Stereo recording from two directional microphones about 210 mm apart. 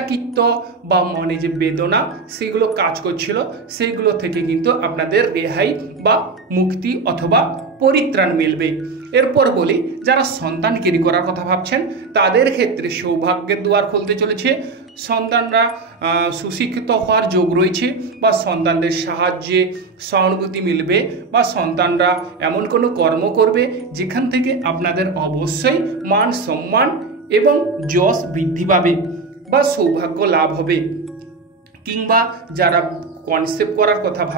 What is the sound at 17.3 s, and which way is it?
Speech, 50° right (ahead or behind).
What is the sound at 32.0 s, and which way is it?
Speech, 45° right (ahead or behind).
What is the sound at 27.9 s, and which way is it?
Speech, 40° right (ahead or behind).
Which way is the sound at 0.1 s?
50° right (ahead or behind).